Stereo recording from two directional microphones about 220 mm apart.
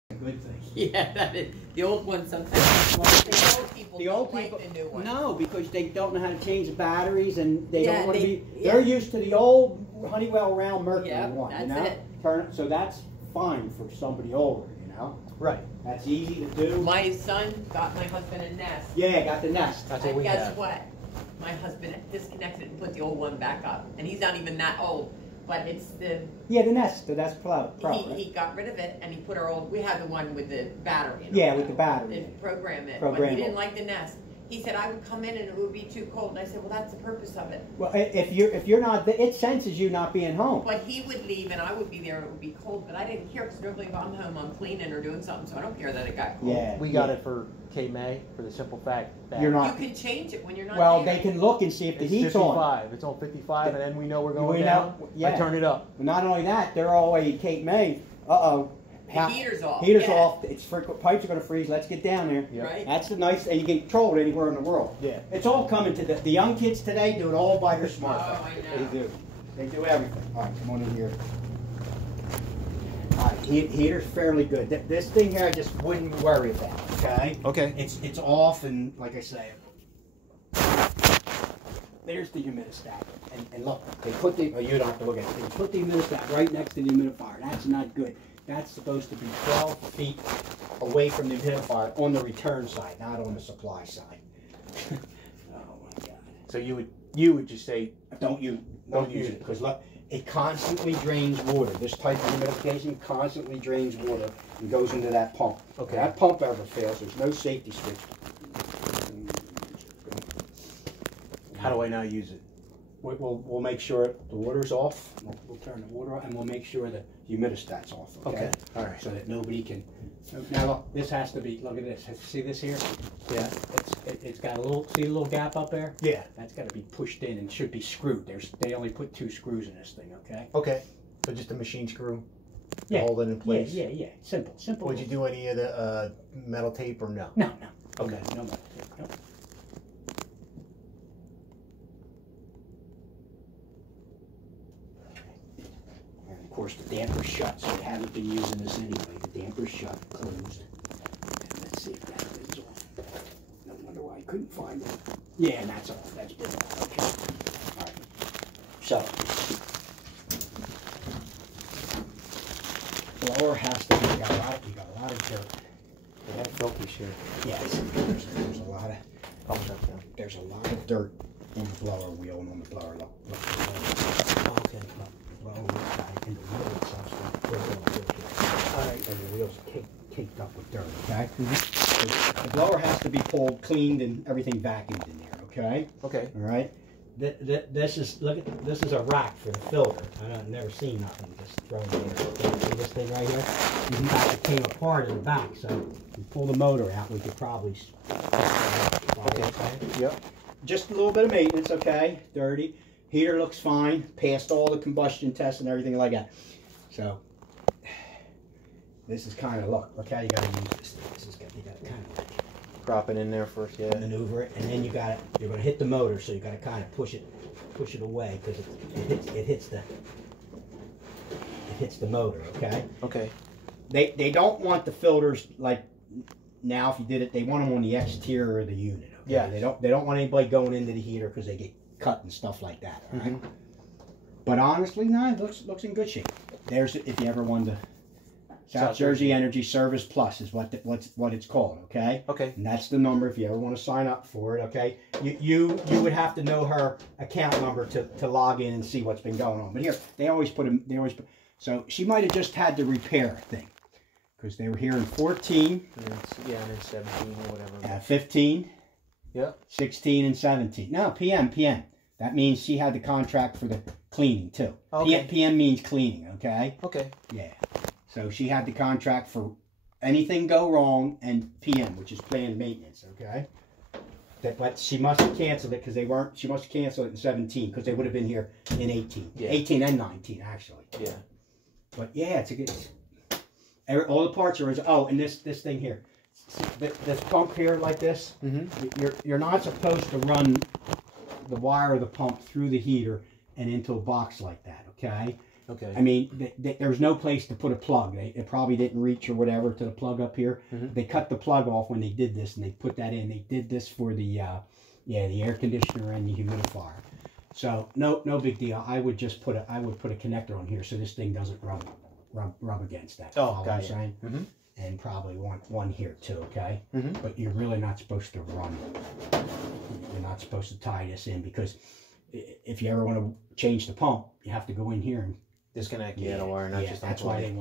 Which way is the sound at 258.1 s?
25° right (ahead or behind).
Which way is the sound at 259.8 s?
20° right (ahead or behind).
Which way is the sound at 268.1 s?
35° right (ahead or behind).